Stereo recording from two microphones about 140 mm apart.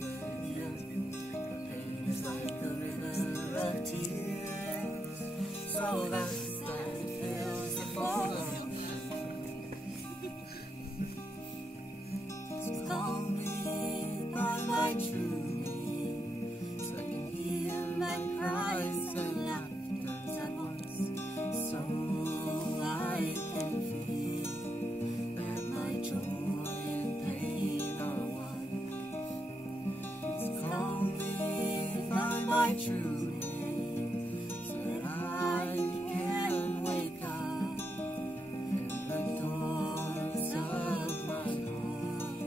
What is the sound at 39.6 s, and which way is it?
Music, 30° left (ahead or behind).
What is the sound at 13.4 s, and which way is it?
Music, 20° left (ahead or behind).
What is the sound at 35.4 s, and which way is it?
Music, 15° left (ahead or behind).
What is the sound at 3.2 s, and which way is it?
Music, 15° left (ahead or behind).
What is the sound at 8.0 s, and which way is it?
Music, 15° left (ahead or behind).